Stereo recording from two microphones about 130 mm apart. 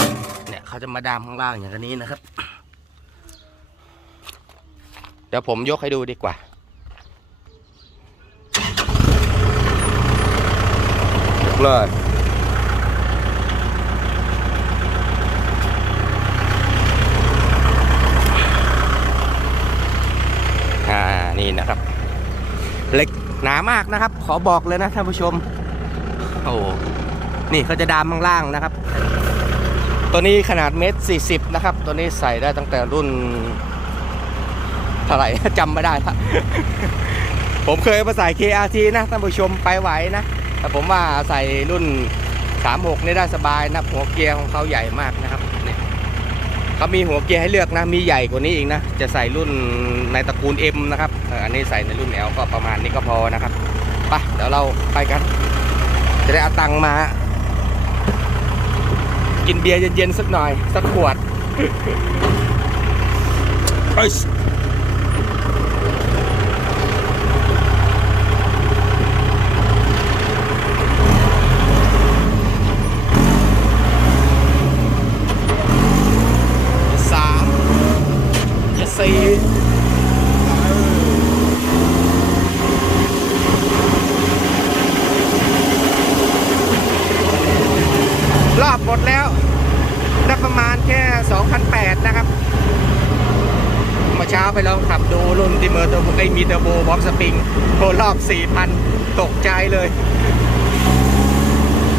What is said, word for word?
เนี่ยเขาจะมาดามข้างล่างอย่างนี้นะครับเดี๋ยวผมยกให้ดูดีกว่าเลยอ่านี่นะครับเหล็กหนามากนะครับขอบอกเลยนะท่านผู้ชมโอ้นี่เขาจะดามข้างล่างนะครับตัวนี้ขนาดเมตรสี่สิบนะครับตัวนี้ใส่ได้ตั้งแต่รุ่นเท่าไหร่จำไม่ได้ละผมเคยมาใส่ เค อาร์ ที นะท่านผู้ชมไปไหวนะแต่ผมว่าใส่รุ่นสามสิบหกนี่ได้สบายนะหัวเกียร์ของเขาใหญ่มากนะครับนี่เขามีหัวเกียร์ให้เลือกนะมีใหญ่กว่านี้อีกนะจะใส่รุ่นในตระกูล M นะครับอันนี้ใส่ในรุ่น L ก็ประมาณนี้ก็พอนะครับไปเดี๋ยวเราไปกันจะได้เอาตังค์มากินเบียร์เย็นๆสักหน่อยสักขวดรอบหมดแล้วได้ประมาณแค่ สองพันแปดร้อย นะครับเมื่อเช้าไปลองขับดูรุ่นที่เมอร์เตอร์โบไอมีเทอร์โบพร้อมสปริงโทรรอบ สี่พัน ตกใจเลย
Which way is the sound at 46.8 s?
Centre (ahead or behind).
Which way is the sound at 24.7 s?
15° left (ahead or behind).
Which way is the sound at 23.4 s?
10° left (ahead or behind).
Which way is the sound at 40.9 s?
5° left (ahead or behind).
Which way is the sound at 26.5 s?
10° left (ahead or behind).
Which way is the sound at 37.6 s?
Centre (ahead or behind).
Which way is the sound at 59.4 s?
5° left (ahead or behind).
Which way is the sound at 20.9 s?
15° left (ahead or behind).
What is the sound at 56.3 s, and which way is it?
Speech, 40° left (ahead or behind).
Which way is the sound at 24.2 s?
35° left (ahead or behind).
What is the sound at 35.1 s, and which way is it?
Speech, 5° right (ahead or behind).